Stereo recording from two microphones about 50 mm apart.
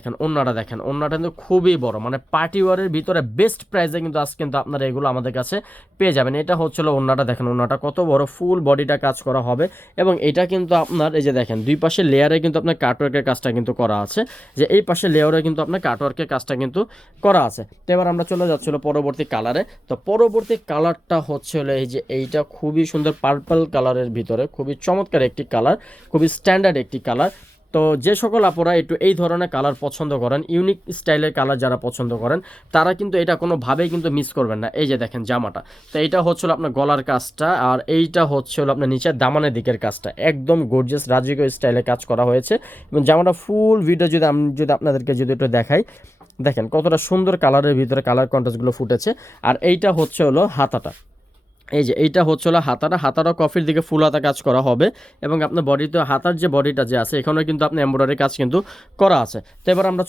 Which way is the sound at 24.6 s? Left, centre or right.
Centre.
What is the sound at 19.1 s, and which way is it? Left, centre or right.
Speech, centre.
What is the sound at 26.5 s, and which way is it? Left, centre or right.
Speech, centre.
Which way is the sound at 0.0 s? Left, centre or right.
Left.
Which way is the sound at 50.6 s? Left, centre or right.
Left.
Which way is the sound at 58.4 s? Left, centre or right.
Centre.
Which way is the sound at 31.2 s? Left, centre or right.
Left.